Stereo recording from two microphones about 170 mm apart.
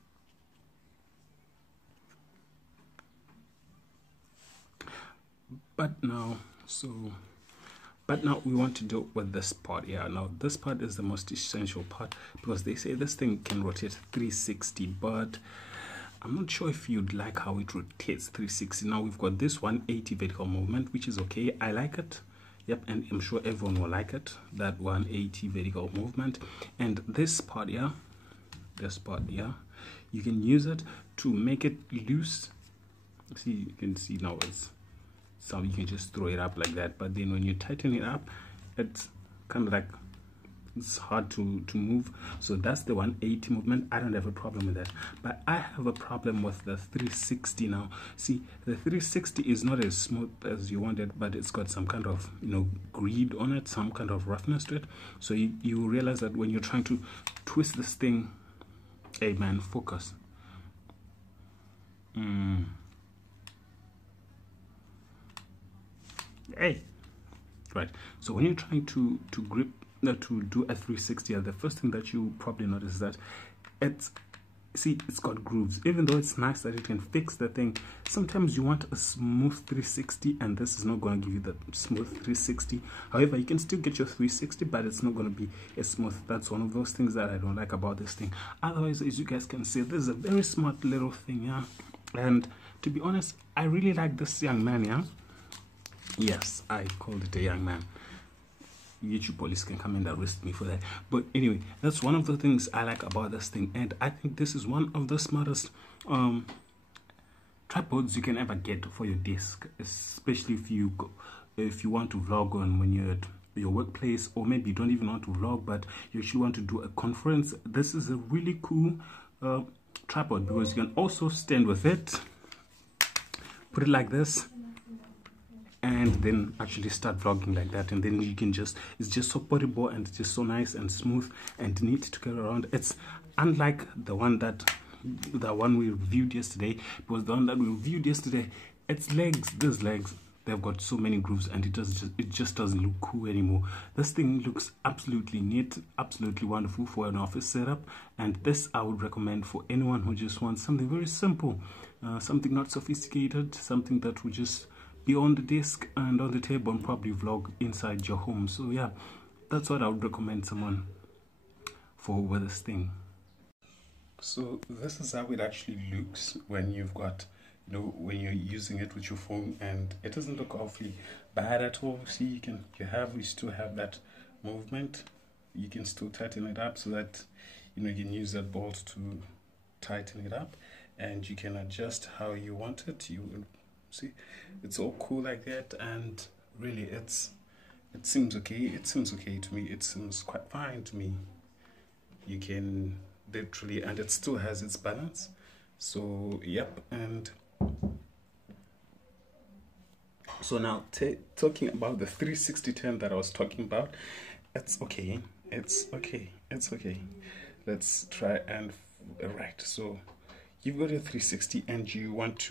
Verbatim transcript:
But now, so, but now we want to do with this part. Yeah, now this part is the most essential part, because they say this thing can rotate three sixty, but I'm not sure if you'd like how it rotates three sixty. Now we've got this one eighty vertical movement, which is okay. I like it. Yep, and I'm sure everyone will like it. That one eighty vertical movement. And this part here, this part here, you can use it to make it loose. See, you can see now it's so you can just throw it up like that, but then when you tighten it up, it's kind of like it's hard to to move. So that's the one eighty movement. I don't have a problem with that, but I have a problem with the three sixty now. See, the three sixty is not as smooth as you want it, but it's got some kind of, you know, greed on it, some kind of roughness to it. So you, you realize that when you're trying to twist this thing, hey man, focus. Mm. Hey, right. So when you're trying to to grip, uh, to do a three sixty, the first thing that you probably notice is that it's, see, it's got grooves. Even though it's nice that it can fix the thing, sometimes you want a smooth three sixty, and this is not going to give you the smooth three sixty. However, you can still get your three sixty, but it's not going to be as smooth. That's one of those things that I don't like about this thing. Otherwise, as you guys can see, this is a very smart little thing, yeah. And to be honest, I really like this young man, yeah. Yes, I called it a young man. YouTube police can come and arrest me for that. But anyway, that's one of the things I like about this thing, and I think this is one of the smartest um, tripods you can ever get for your desk, especially if you go, if you want to vlog on when you're at your workplace, or maybe you don't even want to vlog, but you actually want to do a conference. This is a really cool uh, tripod, because you can also stand with it, put it like this, and then actually start vlogging like that, and then you can just, it's just so portable and it's just so nice and smooth and neat to carry around. It's unlike the one that the one we reviewed yesterday, because the one that we reviewed yesterday, its legs, these legs, they've got so many grooves, and it does just, it just doesn't look cool anymore. This thing looks absolutely neat, absolutely wonderful for an office setup, and this I would recommend for anyone who just wants something very simple, uh, something not sophisticated, something that would just be on the desk and on the table and probably vlog inside your home. So yeah, that's what I would recommend someone for with this thing. So this is how it actually looks when you've got, you know, when you're using it with your phone, and it doesn't look awfully bad at all. See, you can, you have, you still have that movement. You can still tighten it up so that, you know, you can use that bolt to tighten it up, and you can adjust how you want it. You will see, it's all cool like that, and really, it's, it seems okay. It seems okay to me. It seems quite fine to me. You can literally, and it still has its balance. So yep, and so now talking about the three sixty ten that I was talking about, it's okay. It's okay. It's okay. Let's try and right. So you've got a three sixty, and you want to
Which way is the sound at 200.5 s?
5° right (ahead or behind).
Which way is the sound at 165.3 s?
Centre (ahead or behind).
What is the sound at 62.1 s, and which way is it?
Speech, 10° left (ahead or behind).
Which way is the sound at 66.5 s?
Centre (ahead or behind).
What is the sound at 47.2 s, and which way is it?
Speech, 5° left (ahead or behind).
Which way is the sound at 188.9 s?
Centre (ahead or behind).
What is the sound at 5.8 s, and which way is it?
Speech, 5° left (ahead or behind).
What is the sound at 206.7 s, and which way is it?
Speech, 50° left (ahead or behind).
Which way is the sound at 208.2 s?
5° right (ahead or behind).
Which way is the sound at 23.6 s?
5° left (ahead or behind).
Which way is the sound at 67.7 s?
5° left (ahead or behind).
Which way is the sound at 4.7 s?
5° left (ahead or behind).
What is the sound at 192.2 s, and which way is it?
Speech, centre (ahead or behind).